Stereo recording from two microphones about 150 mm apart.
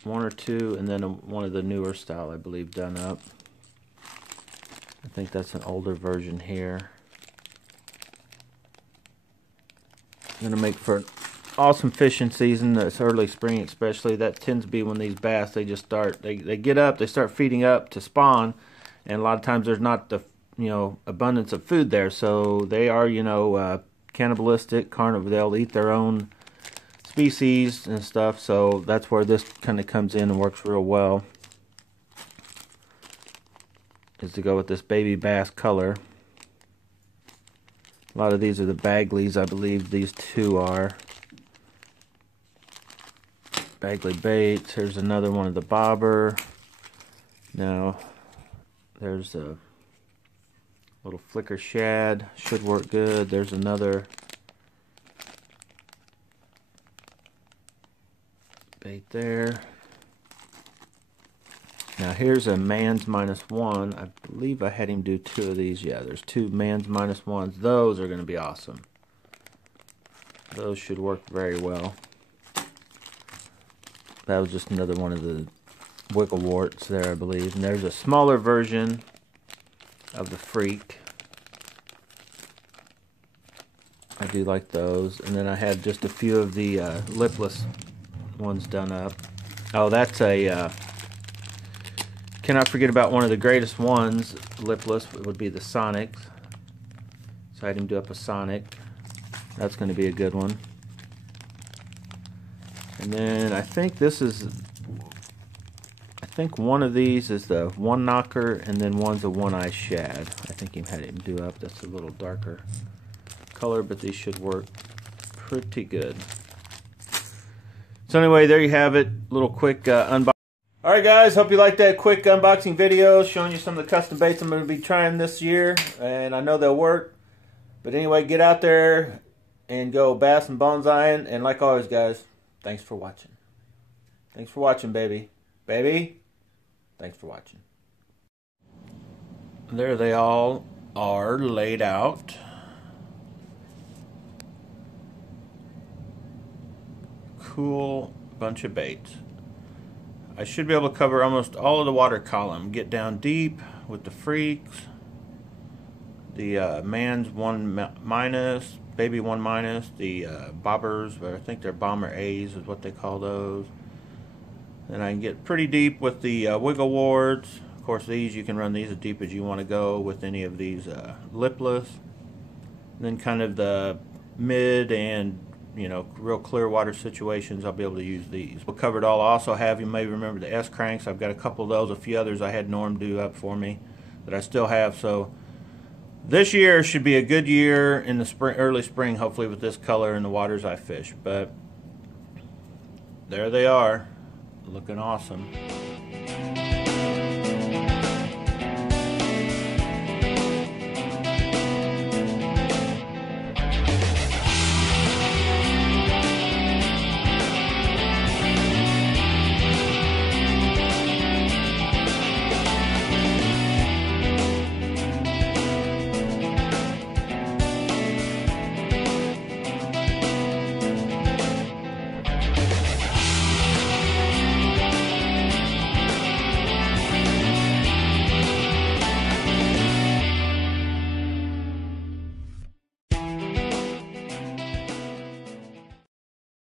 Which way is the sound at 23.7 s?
15° right (ahead or behind).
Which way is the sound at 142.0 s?
Centre (ahead or behind).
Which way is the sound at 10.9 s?
20° right (ahead or behind).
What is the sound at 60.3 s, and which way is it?
Crumpling, 25° right (ahead or behind).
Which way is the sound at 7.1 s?
15° right (ahead or behind).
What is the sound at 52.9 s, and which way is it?
Speech, 45° right (ahead or behind).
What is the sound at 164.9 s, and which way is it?
Speech, 5° right (ahead or behind).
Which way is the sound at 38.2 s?
15° right (ahead or behind).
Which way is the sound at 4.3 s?
10° right (ahead or behind).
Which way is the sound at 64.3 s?
30° right (ahead or behind).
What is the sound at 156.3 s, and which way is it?
Speech, centre (ahead or behind).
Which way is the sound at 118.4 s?
Centre (ahead or behind).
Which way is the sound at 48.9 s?
15° right (ahead or behind).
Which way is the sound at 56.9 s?
Centre (ahead or behind).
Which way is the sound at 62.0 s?
30° right (ahead or behind).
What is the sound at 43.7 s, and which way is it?
Speech, 15° right (ahead or behind).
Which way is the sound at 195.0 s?
5° right (ahead or behind).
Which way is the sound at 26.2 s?
5° right (ahead or behind).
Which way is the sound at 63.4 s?
5° right (ahead or behind).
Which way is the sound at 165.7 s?
Centre (ahead or behind).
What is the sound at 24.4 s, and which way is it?
Speech, 15° right (ahead or behind).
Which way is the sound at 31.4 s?
10° left (ahead or behind).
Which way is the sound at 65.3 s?
30° right (ahead or behind).